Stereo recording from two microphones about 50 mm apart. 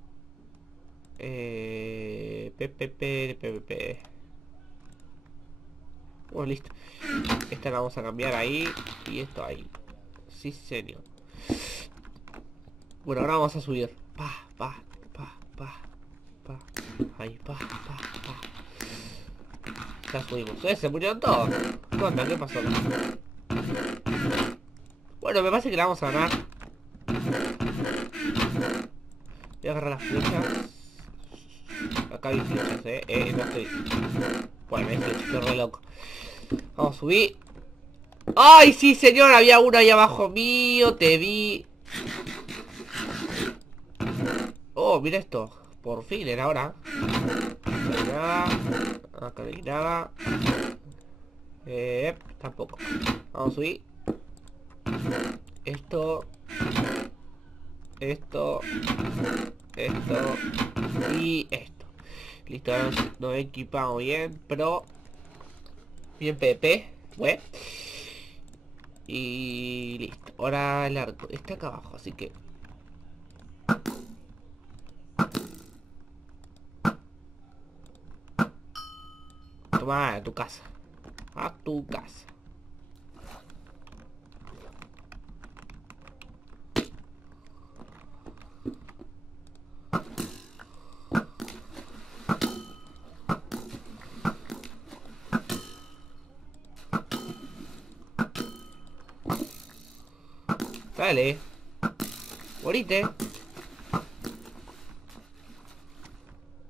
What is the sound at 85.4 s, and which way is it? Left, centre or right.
Typing, right.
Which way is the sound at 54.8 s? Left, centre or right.
Centre.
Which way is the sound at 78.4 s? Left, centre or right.
Centre.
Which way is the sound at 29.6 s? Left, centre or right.
Centre.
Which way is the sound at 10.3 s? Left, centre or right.
Centre.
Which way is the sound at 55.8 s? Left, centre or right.
Centre.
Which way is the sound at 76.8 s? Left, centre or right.
Centre.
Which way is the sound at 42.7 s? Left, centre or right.
Centre.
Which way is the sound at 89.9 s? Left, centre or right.
Centre.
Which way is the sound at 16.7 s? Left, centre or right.
Centre.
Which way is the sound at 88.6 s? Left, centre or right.
Centre.